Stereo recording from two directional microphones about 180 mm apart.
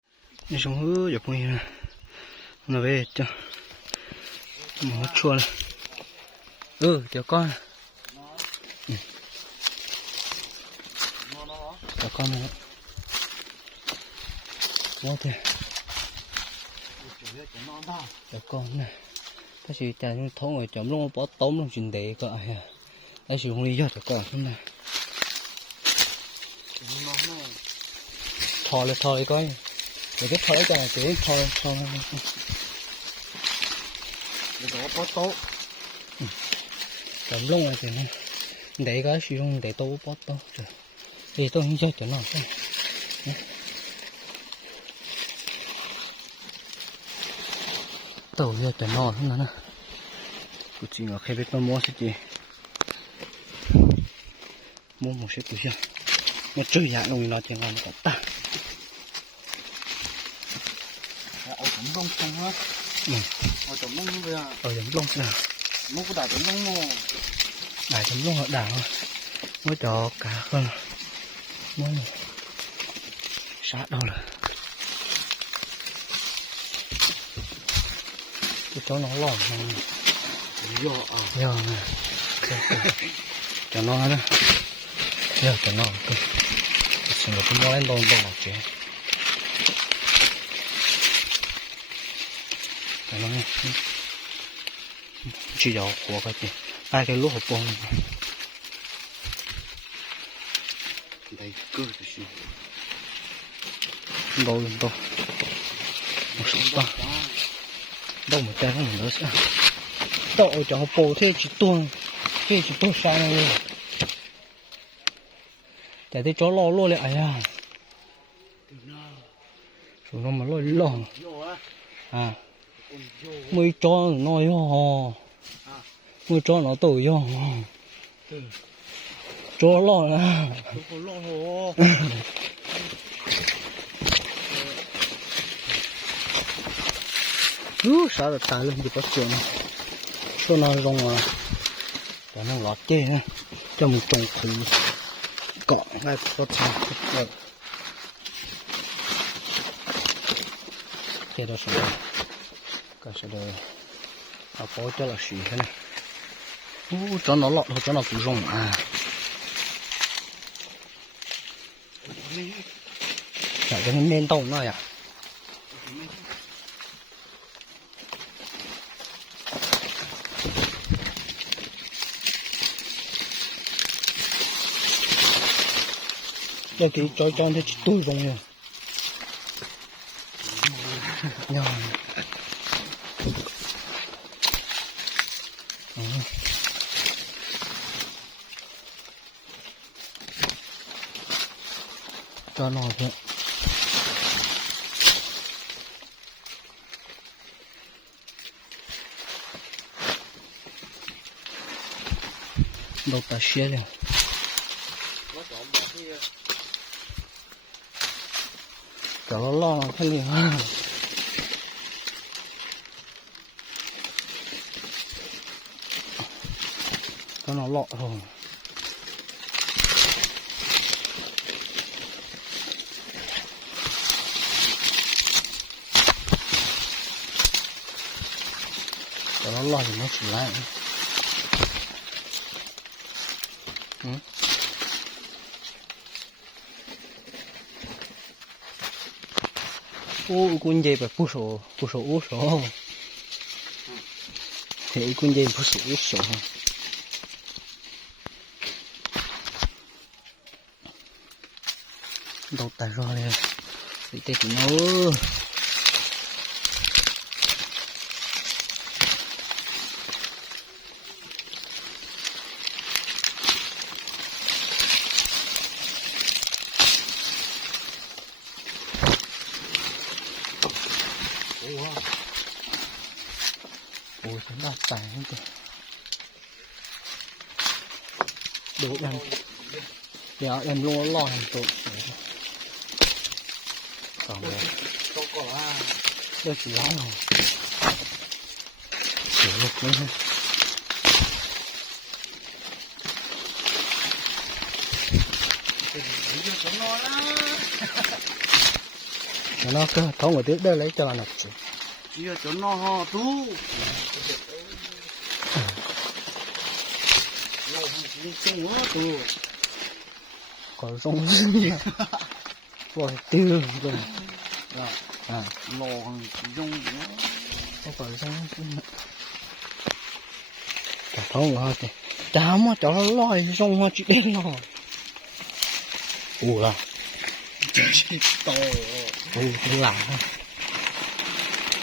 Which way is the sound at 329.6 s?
35° right (ahead or behind).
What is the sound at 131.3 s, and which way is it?
Speech, 30° right (ahead or behind).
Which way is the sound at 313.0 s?
15° left (ahead or behind).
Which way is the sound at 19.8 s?
40° left (ahead or behind).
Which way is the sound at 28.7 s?
30° left (ahead or behind).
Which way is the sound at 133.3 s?
60° right (ahead or behind).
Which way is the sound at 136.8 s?
5° right (ahead or behind).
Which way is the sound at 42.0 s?
55° left (ahead or behind).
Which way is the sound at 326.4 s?
45° right (ahead or behind).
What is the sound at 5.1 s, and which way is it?
Speech, 20° left (ahead or behind).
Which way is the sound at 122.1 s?
40° right (ahead or behind).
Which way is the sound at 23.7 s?
45° left (ahead or behind).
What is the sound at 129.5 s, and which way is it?
Speech, 45° right (ahead or behind).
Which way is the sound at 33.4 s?
Centre (ahead or behind).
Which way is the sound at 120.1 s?
15° right (ahead or behind).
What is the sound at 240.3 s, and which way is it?
Speech, centre (ahead or behind).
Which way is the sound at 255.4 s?
10° left (ahead or behind).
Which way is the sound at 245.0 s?
15° right (ahead or behind).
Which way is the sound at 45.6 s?
40° left (ahead or behind).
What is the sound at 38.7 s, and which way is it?
Speech, 45° left (ahead or behind).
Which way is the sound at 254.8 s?
15° left (ahead or behind).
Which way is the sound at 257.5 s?
Centre (ahead or behind).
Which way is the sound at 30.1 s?
60° left (ahead or behind).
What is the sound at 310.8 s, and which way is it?
Speech, 15° left (ahead or behind).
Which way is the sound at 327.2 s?
50° right (ahead or behind).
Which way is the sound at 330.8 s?
30° right (ahead or behind).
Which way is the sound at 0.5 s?
Centre (ahead or behind).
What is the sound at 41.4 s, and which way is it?
Speech, 35° left (ahead or behind).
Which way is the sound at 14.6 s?
25° left (ahead or behind).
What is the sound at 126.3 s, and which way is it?
Speech, 35° right (ahead or behind).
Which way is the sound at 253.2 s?
Centre (ahead or behind).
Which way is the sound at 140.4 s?
45° left (ahead or behind).